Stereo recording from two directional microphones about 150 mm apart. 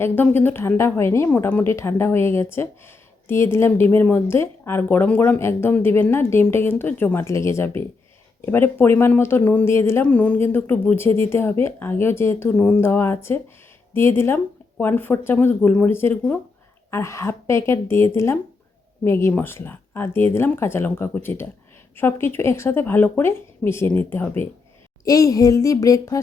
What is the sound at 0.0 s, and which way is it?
Speech, 15° left (ahead or behind).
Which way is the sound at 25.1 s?
20° left (ahead or behind).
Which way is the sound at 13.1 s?
15° left (ahead or behind).